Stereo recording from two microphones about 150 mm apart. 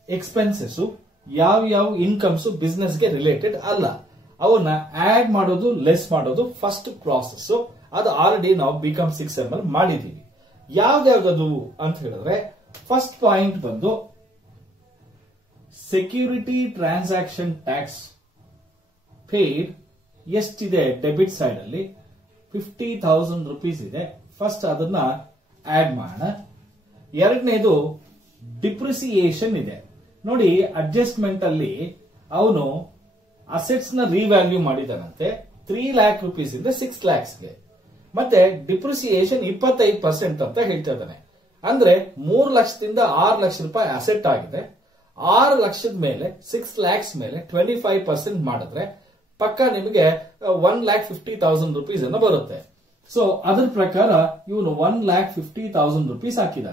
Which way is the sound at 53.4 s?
25° right (ahead or behind).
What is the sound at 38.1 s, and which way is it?
Speech, 20° right (ahead or behind).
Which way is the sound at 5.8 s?
30° right (ahead or behind).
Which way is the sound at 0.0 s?
30° right (ahead or behind).